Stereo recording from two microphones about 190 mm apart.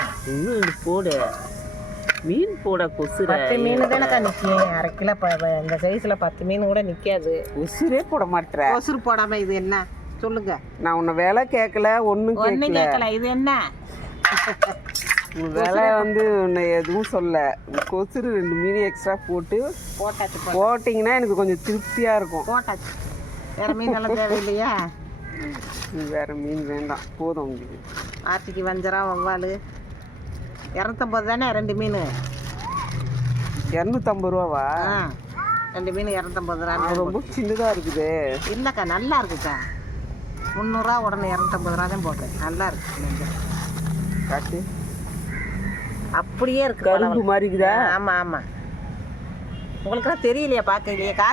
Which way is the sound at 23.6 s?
15° left (ahead or behind).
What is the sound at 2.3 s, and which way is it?
Speech, 15° left (ahead or behind).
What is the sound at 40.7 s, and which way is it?
Speech, 15° left (ahead or behind).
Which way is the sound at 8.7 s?
25° left (ahead or behind).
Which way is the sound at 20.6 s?
10° left (ahead or behind).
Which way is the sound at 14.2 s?
10° right (ahead or behind).